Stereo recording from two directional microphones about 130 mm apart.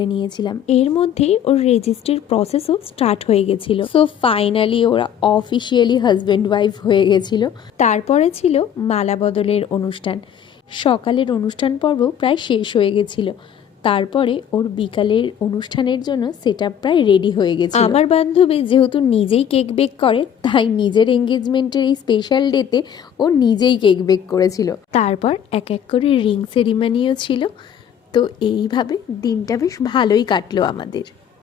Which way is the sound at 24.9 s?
55° left (ahead or behind).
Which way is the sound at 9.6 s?
30° left (ahead or behind).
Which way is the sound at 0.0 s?
35° left (ahead or behind).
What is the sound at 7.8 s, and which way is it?
A woman's voice, 65° left (ahead or behind).